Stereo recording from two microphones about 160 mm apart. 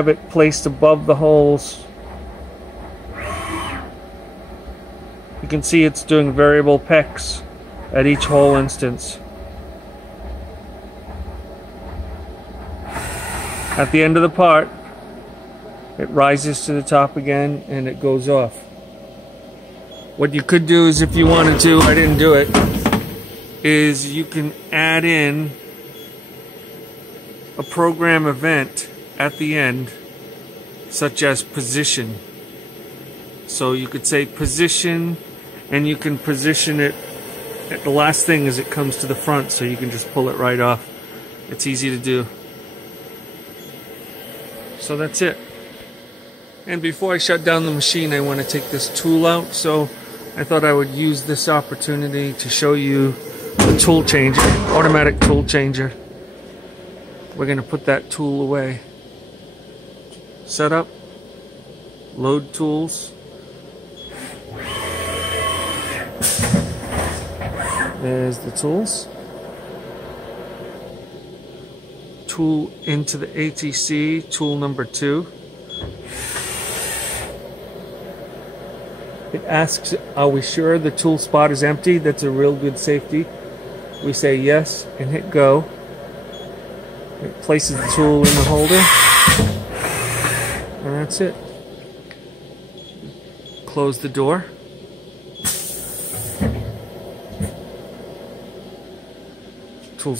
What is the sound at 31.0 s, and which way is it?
Speech, 10° right (ahead or behind).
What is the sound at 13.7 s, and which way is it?
Speech, centre (ahead or behind).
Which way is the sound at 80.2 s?
15° right (ahead or behind).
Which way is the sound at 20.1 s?
10° right (ahead or behind).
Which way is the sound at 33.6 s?
5° right (ahead or behind).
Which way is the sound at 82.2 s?
20° right (ahead or behind).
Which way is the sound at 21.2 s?
30° right (ahead or behind).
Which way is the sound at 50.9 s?
25° left (ahead or behind).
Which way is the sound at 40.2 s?
10° right (ahead or behind).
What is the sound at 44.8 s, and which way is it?
Speech, centre (ahead or behind).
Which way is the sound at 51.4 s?
15° left (ahead or behind).